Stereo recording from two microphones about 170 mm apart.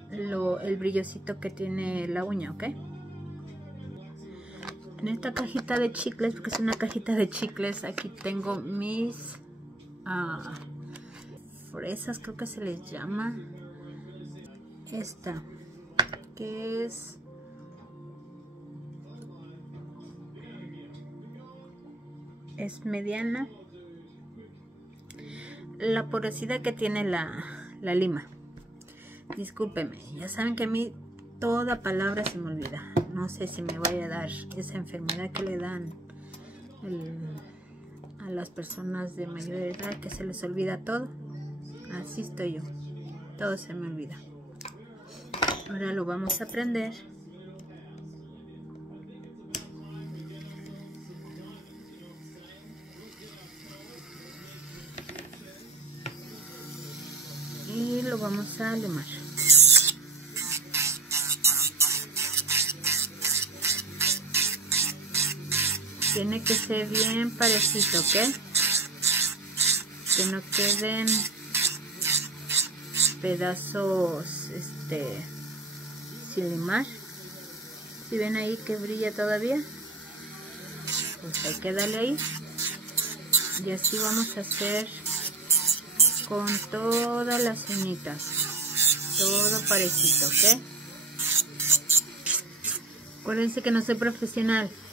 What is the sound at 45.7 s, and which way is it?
Speech, 5° right (ahead or behind).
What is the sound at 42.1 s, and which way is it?
Speech, 10° right (ahead or behind).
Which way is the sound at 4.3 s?
5° right (ahead or behind).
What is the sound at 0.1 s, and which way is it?
Speech, 10° right (ahead or behind).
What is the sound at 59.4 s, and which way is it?
Music, 15° right (ahead or behind).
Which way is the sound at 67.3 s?
15° right (ahead or behind).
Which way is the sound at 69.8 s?
15° right (ahead or behind).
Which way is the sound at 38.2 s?
10° right (ahead or behind).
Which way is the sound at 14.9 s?
20° right (ahead or behind).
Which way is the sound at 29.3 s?
10° right (ahead or behind).